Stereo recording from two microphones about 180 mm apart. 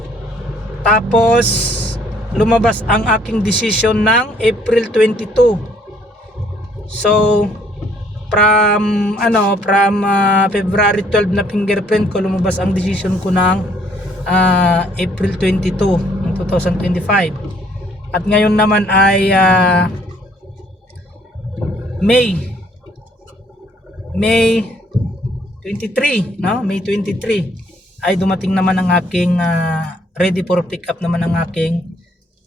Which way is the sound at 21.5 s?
5° left (ahead or behind).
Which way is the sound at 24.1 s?
5° left (ahead or behind).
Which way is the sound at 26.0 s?
5° left (ahead or behind).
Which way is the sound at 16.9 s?
5° right (ahead or behind).